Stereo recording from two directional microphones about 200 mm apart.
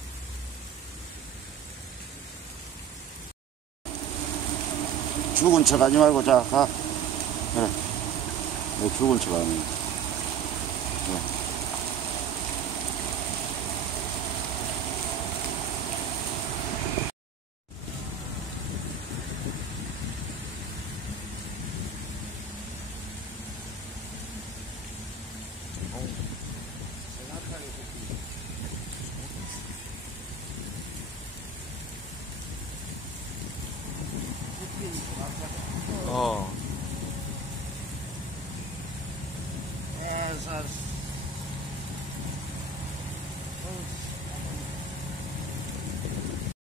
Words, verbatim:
죽은 척 하지 말고, 자, 가. 그래. 네, 죽은 척 하네. 네. 어. 에서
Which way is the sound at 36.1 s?
Centre (ahead or behind).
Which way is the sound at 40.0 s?
40° right (ahead or behind).